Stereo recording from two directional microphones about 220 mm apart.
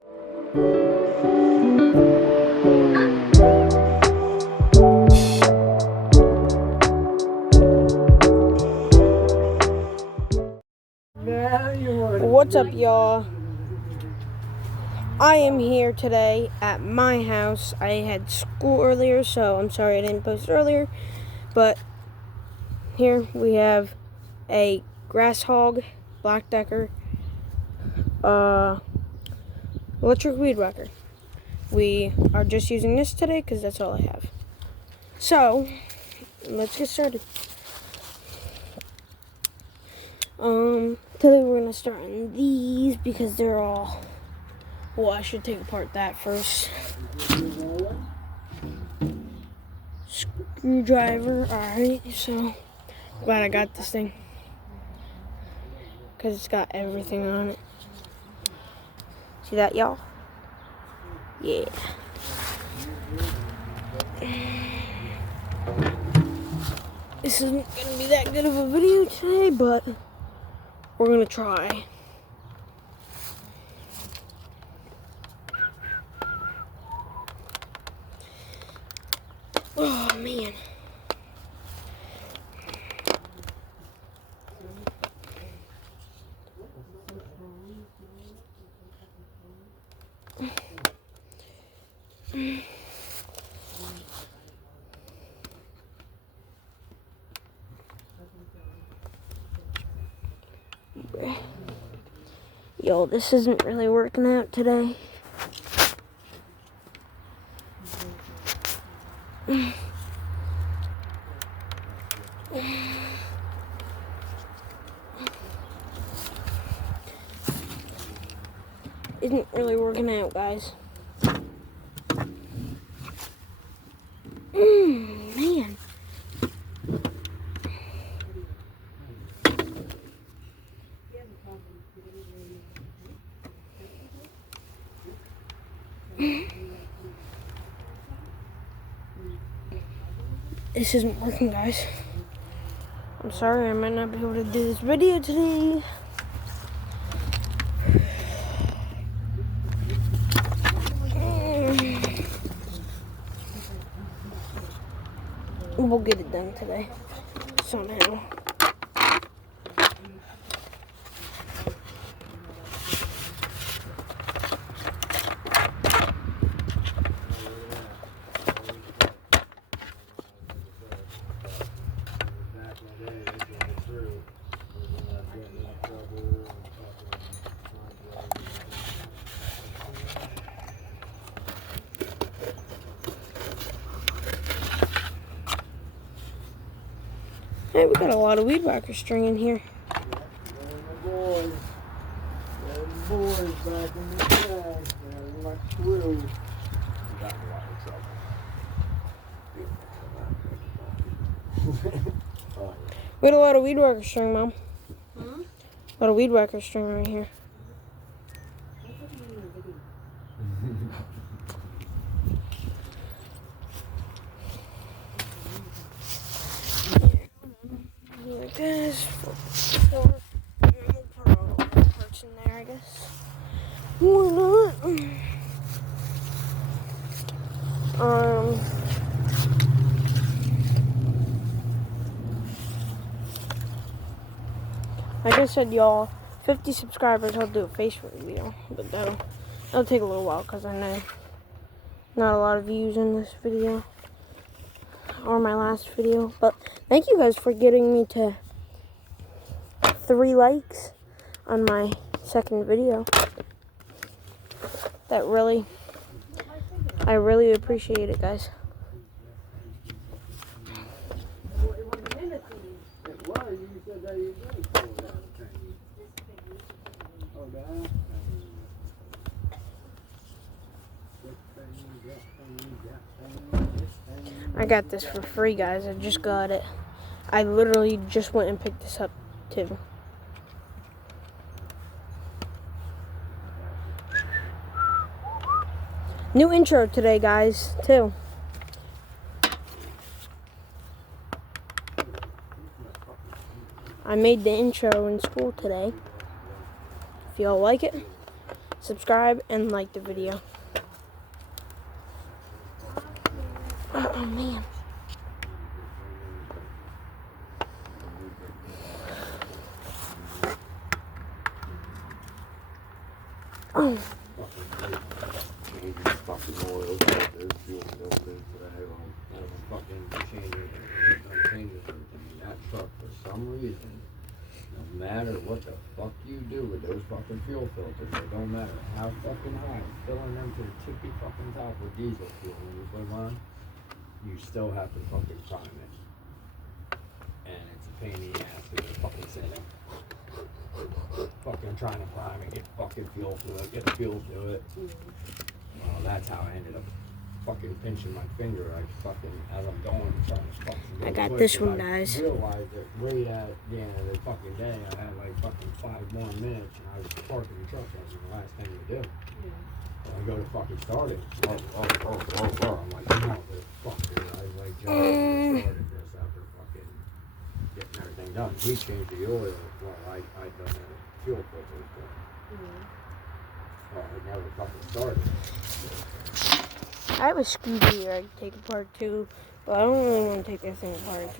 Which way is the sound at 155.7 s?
30° left (ahead or behind).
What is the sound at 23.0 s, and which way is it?
Speech, 30° left (ahead or behind).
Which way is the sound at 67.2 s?
30° left (ahead or behind).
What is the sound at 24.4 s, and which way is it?
A woman's voice, 25° left (ahead or behind).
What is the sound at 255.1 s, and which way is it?
Speech, 20° left (ahead or behind).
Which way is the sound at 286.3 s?
20° left (ahead or behind).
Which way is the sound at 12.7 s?
20° left (ahead or behind).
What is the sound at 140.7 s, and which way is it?
A woman's voice, 35° left (ahead or behind).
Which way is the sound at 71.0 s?
40° left (ahead or behind).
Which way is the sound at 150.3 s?
40° left (ahead or behind).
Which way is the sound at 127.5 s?
30° left (ahead or behind).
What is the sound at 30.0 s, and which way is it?
Speech, 25° left (ahead or behind).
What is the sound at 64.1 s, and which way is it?
Music, 35° left (ahead or behind).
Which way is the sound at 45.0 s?
30° left (ahead or behind).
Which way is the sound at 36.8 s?
30° left (ahead or behind).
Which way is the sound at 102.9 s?
25° left (ahead or behind).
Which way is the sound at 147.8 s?
30° left (ahead or behind).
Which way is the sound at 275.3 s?
20° left (ahead or behind).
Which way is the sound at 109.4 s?
25° left (ahead or behind).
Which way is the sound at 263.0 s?
Centre (ahead or behind).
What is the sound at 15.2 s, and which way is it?
Speech, 20° left (ahead or behind).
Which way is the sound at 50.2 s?
30° left (ahead or behind).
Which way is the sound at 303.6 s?
20° left (ahead or behind).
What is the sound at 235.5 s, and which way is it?
Speech, 20° left (ahead or behind).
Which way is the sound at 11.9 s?
20° left (ahead or behind).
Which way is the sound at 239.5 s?
20° left (ahead or behind).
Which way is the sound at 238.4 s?
20° left (ahead or behind).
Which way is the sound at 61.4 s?
25° left (ahead or behind).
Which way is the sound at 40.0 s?
25° left (ahead or behind).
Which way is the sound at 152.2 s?
50° right (ahead or behind).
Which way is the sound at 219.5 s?
30° right (ahead or behind).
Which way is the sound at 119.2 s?
25° left (ahead or behind).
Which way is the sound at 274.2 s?
15° left (ahead or behind).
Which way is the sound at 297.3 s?
20° left (ahead or behind).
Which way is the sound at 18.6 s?
45° left (ahead or behind).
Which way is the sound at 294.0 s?
20° left (ahead or behind).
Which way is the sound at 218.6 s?
35° left (ahead or behind).